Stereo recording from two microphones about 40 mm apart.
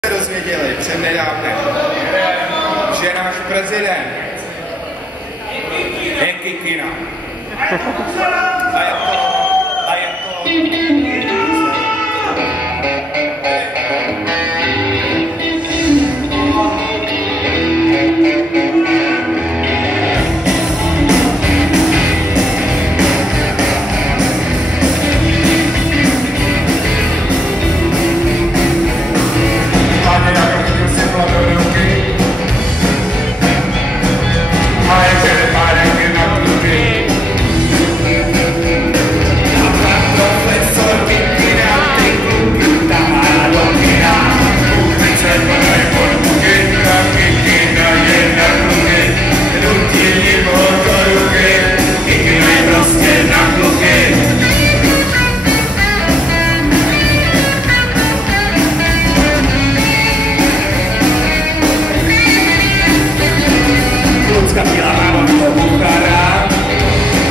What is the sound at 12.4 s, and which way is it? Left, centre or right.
Music, right.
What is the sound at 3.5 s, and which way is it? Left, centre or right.
A man's voice, right.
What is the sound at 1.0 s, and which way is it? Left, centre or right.
A man's voice, right.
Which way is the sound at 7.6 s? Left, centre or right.
Right.